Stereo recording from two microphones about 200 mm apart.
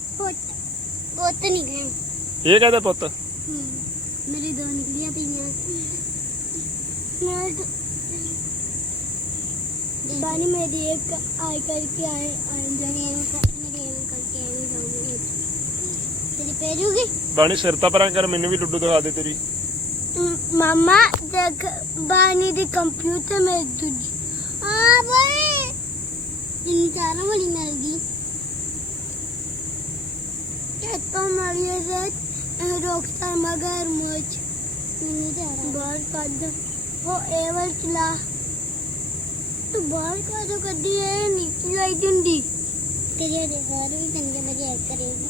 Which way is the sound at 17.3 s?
25° right (ahead or behind).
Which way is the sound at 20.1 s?
5° left (ahead or behind).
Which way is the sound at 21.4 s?
15° left (ahead or behind).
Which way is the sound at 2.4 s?
25° right (ahead or behind).